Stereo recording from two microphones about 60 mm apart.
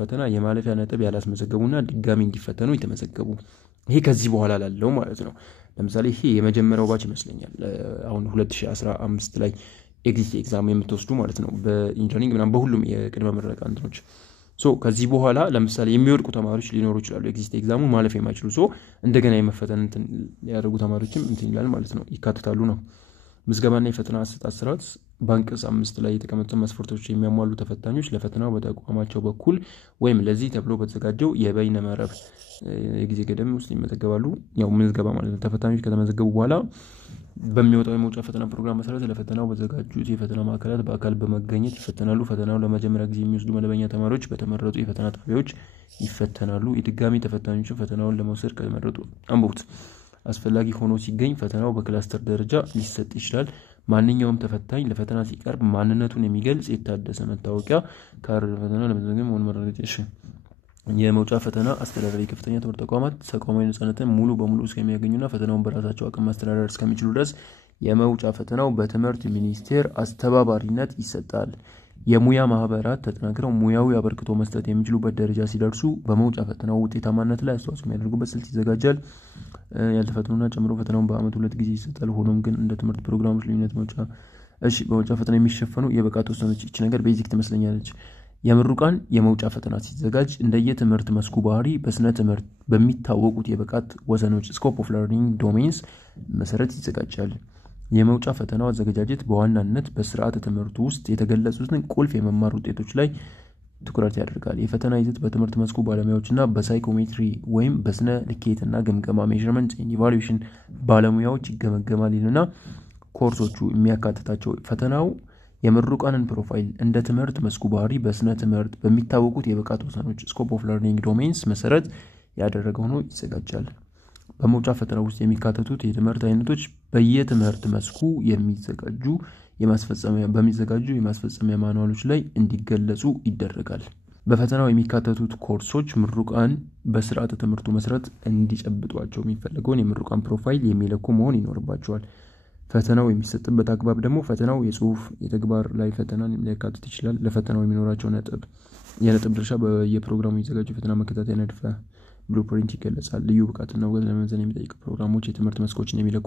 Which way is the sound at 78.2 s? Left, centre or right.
Left.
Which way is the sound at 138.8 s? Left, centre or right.
Left.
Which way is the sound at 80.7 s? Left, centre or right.
Left.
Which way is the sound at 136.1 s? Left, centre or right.
Left.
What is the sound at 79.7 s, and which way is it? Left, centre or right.
Speech, left.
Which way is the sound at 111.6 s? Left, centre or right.
Left.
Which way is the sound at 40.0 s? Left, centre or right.
Left.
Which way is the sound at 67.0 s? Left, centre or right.
Left.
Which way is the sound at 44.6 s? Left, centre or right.
Left.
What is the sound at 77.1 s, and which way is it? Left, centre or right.
Speech, left.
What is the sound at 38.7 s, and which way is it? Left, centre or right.
Speech, left.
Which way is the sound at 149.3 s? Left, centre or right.
Centre.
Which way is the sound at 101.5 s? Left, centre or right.
Left.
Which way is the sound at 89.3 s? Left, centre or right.
Left.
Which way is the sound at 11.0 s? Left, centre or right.
Left.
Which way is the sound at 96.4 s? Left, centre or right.
Left.